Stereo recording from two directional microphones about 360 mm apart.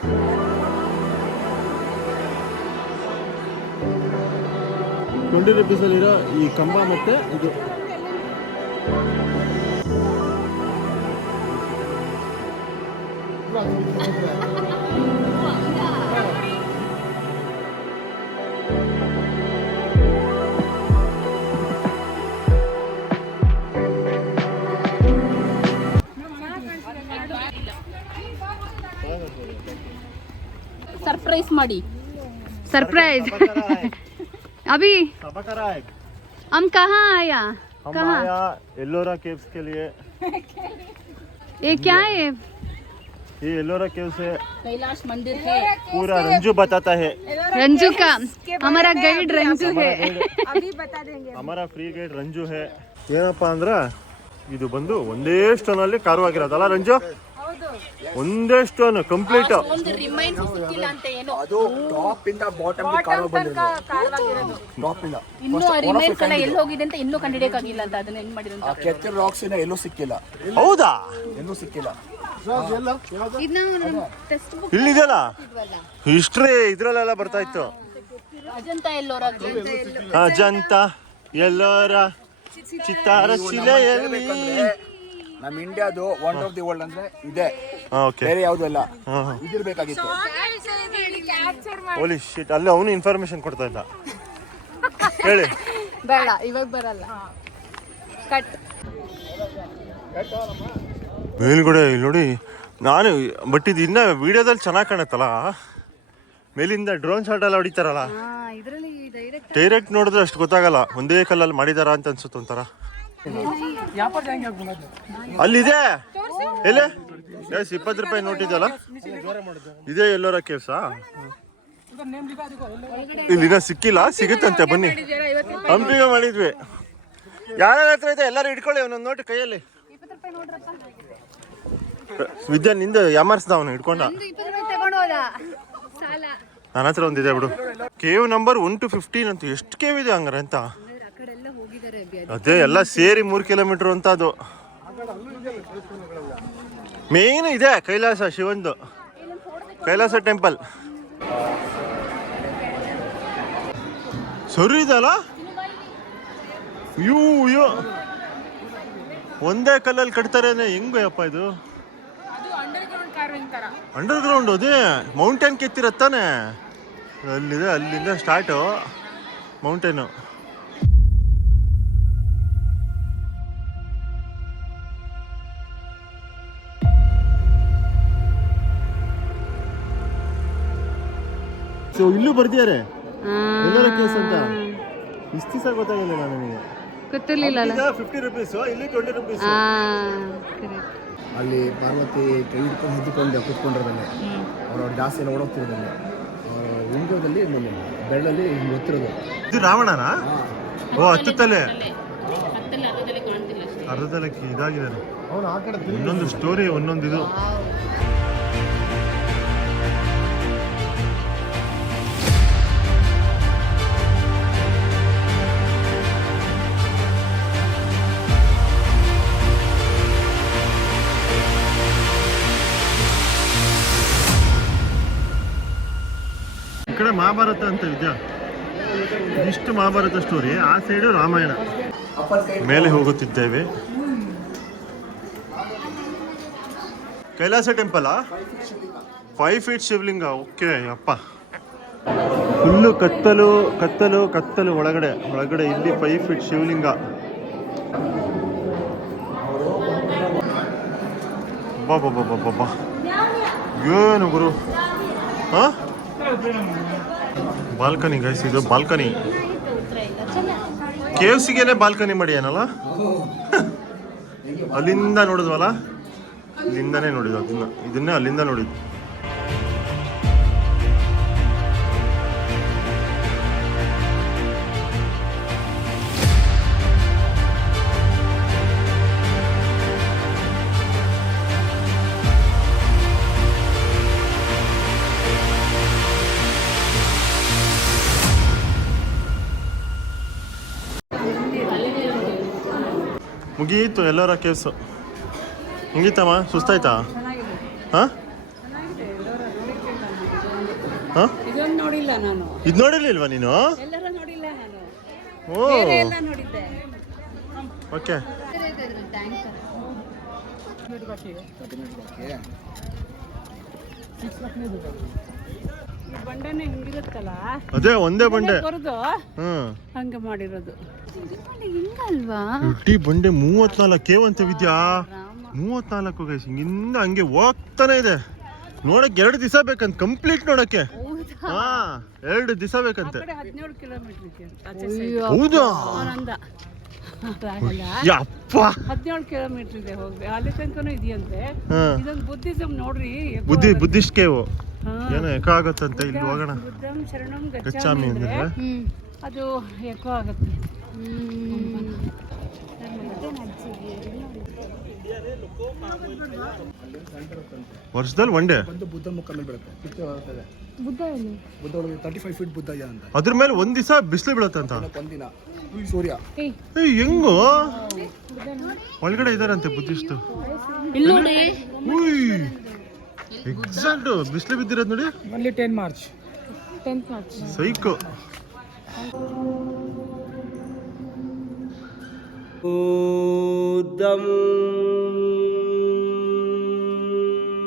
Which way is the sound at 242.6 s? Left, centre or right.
Centre.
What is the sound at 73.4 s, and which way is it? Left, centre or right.
Speech, left.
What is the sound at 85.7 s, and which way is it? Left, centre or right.
Speech, centre.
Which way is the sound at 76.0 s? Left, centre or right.
Centre.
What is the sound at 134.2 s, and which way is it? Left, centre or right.
Speech, left.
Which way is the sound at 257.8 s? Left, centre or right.
Centre.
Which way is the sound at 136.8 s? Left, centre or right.
Centre.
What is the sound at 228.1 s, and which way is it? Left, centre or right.
A man's voice, centre.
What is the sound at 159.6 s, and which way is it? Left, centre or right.
Speech, centre.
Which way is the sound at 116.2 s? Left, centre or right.
Right.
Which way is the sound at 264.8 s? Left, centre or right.
Centre.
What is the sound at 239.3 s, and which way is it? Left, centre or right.
A man's voice, centre.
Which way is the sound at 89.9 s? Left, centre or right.
Centre.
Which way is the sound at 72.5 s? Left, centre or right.
Centre.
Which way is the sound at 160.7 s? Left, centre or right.
Right.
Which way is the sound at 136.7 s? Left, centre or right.
Centre.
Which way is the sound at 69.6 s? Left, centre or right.
Centre.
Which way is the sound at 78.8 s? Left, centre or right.
Centre.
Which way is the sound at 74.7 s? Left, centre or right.
Centre.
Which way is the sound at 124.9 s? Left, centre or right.
Right.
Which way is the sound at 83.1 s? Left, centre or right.
Right.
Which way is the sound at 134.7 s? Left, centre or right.
Centre.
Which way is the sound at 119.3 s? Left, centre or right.
Right.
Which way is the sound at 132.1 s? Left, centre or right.
Centre.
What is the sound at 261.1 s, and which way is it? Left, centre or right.
A man's voice, centre.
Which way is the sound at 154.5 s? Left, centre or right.
Centre.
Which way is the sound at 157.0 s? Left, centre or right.
Right.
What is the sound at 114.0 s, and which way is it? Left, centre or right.
A man's voice, centre.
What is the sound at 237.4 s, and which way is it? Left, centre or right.
A man's voice, centre.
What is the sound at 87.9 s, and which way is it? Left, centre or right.
Speech, centre.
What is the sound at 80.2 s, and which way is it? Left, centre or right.
Speech, centre.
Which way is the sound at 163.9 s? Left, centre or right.
Centre.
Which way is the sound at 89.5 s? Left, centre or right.
Centre.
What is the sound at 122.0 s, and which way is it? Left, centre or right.
A man's voice, centre.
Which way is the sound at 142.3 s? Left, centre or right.
Centre.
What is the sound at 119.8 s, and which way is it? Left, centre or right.
A man's voice, centre.